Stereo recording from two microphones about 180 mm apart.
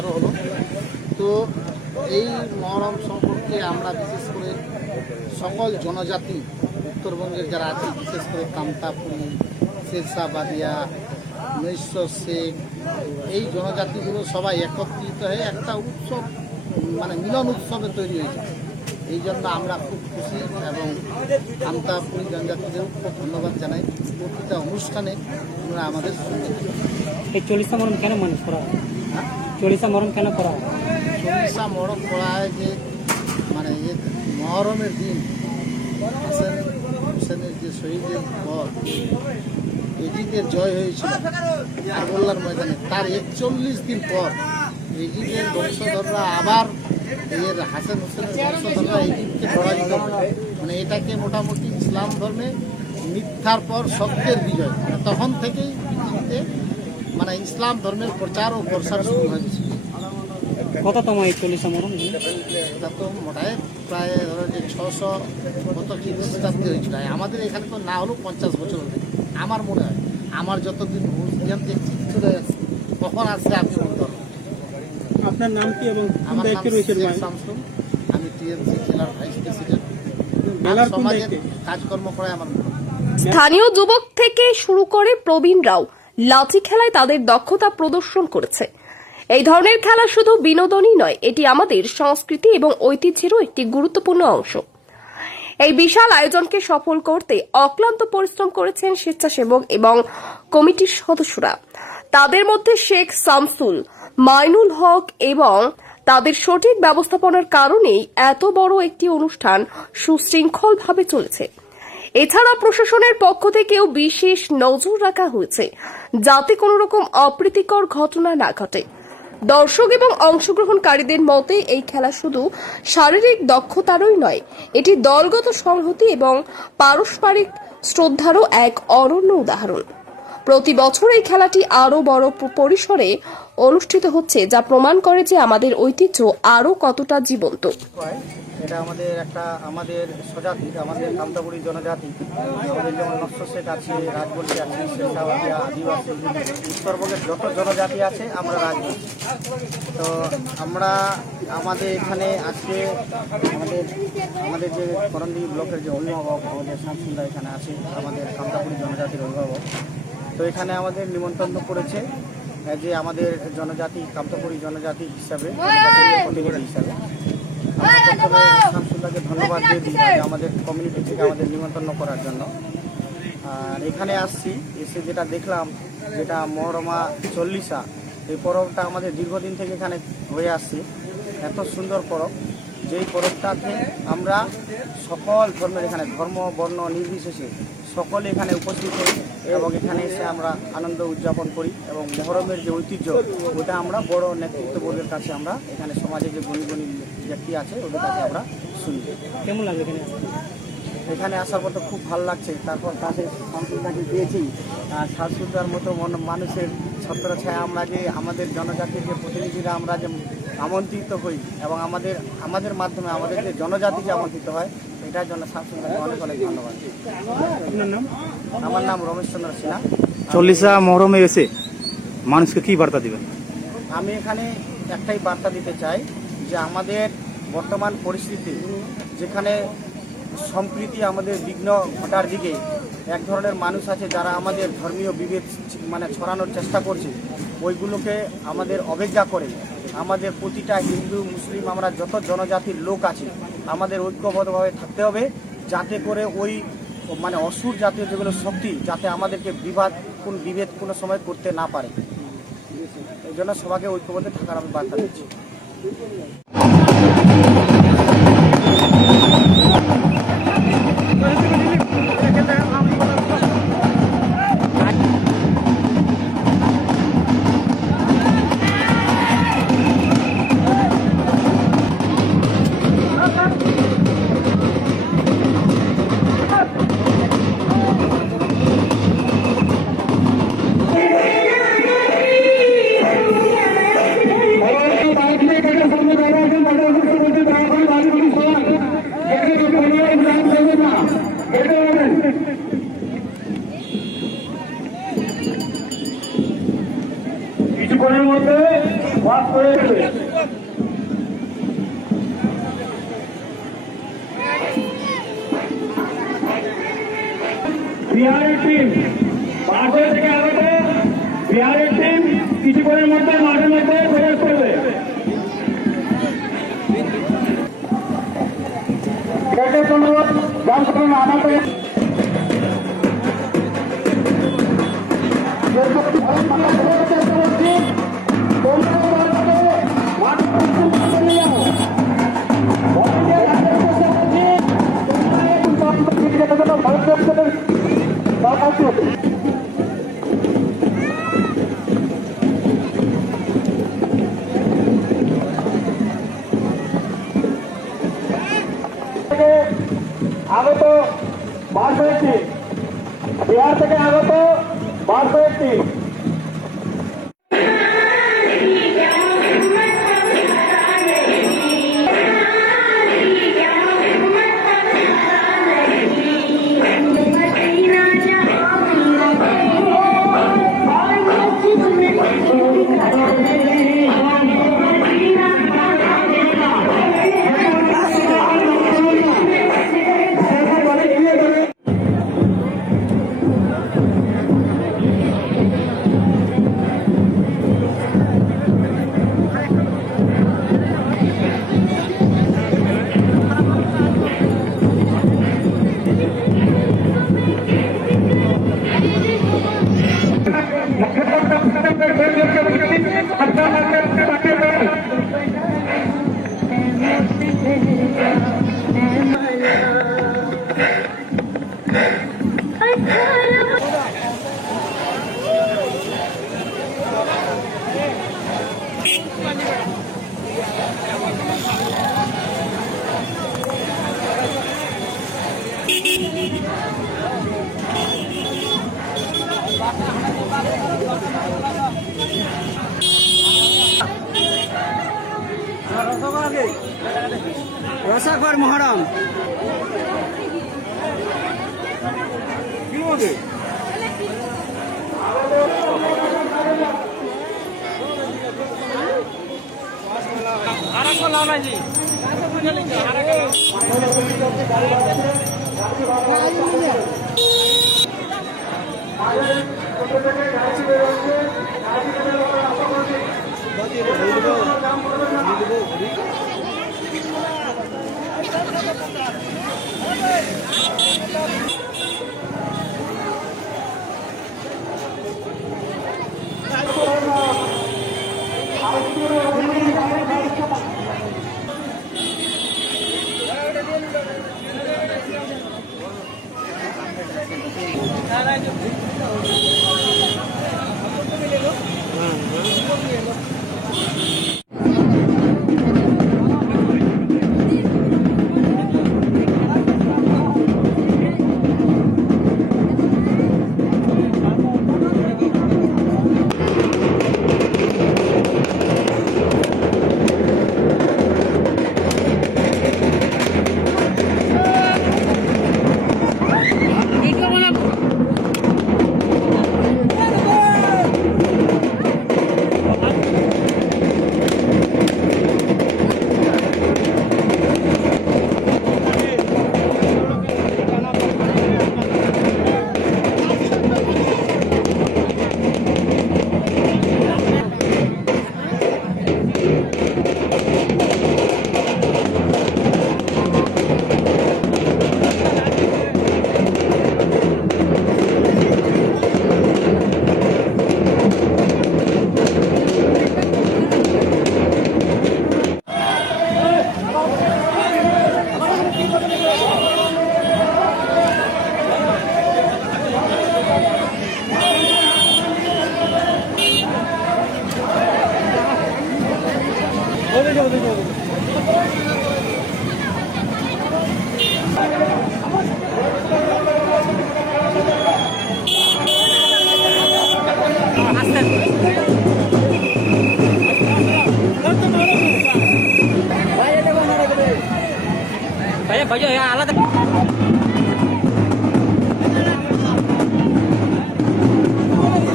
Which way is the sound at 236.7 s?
5° left (ahead or behind).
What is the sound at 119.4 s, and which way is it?
Speech, 10° left (ahead or behind).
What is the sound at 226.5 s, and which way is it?
Speech, 5° left (ahead or behind).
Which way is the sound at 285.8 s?
60° left (ahead or behind).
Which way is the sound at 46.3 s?
Centre (ahead or behind).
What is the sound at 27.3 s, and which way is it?
Speech, 30° left (ahead or behind).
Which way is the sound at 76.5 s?
80° right.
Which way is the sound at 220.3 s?
10° left (ahead or behind).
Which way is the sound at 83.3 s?
10° left (ahead or behind).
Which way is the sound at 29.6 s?
35° left (ahead or behind).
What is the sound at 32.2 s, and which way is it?
Speech, centre (ahead or behind).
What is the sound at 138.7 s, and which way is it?
Speech, 5° left (ahead or behind).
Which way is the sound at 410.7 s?
85° left.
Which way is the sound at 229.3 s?
5° left (ahead or behind).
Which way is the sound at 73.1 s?
Centre (ahead or behind).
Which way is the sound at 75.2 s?
75° right (ahead or behind).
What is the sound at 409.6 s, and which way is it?
Music, 80° left.